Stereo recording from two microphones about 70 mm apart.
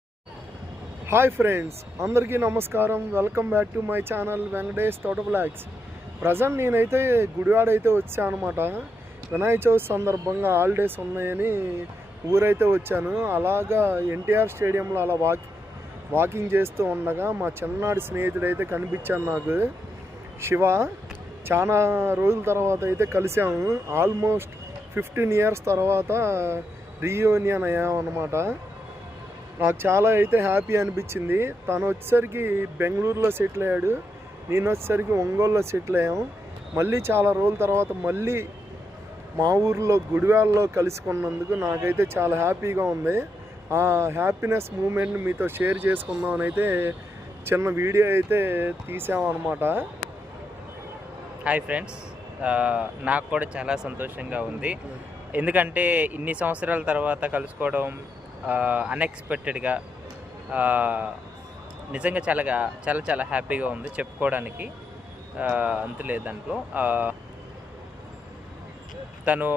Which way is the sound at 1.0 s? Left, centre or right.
Right.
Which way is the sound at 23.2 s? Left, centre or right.
Right.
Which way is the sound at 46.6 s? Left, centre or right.
Right.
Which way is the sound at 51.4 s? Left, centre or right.
Centre.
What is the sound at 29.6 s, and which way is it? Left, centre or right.
Speech, right.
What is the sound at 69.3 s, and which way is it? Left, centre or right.
A man's voice, right.